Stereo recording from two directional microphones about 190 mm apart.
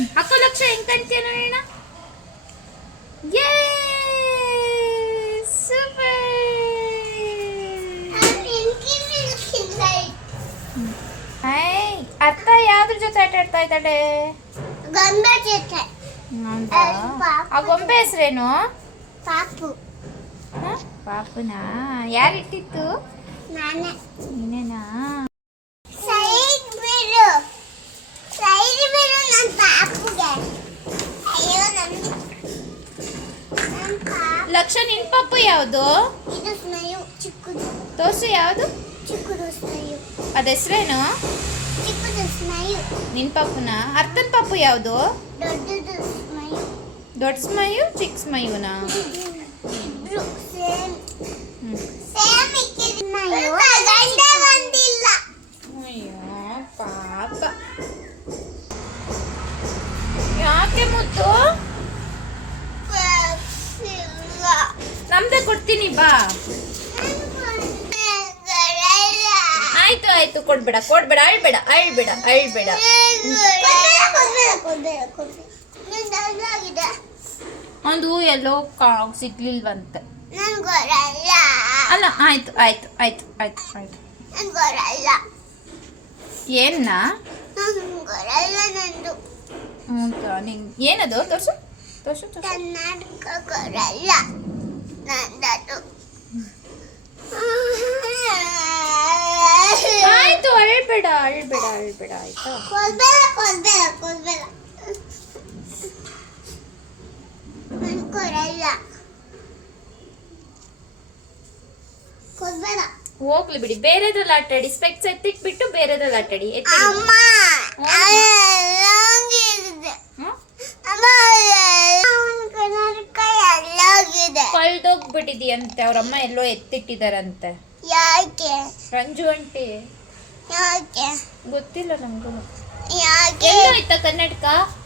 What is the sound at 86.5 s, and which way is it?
A woman's voice, 60° left (ahead or behind).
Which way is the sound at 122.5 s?
10° right (ahead or behind).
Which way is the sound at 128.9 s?
40° left (ahead or behind).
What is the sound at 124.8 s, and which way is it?
A woman's voice, 50° left (ahead or behind).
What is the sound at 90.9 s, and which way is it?
A woman's voice, 35° left (ahead or behind).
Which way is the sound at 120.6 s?
10° left (ahead or behind).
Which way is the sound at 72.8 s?
Centre (ahead or behind).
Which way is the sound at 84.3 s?
5° right (ahead or behind).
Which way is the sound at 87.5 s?
10° right (ahead or behind).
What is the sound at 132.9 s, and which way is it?
Child singing, centre (ahead or behind).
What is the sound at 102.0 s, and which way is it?
Speech, 45° left (ahead or behind).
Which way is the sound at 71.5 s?
60° left (ahead or behind).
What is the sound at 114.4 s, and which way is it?
A woman's voice, 55° left (ahead or behind).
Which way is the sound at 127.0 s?
45° left (ahead or behind).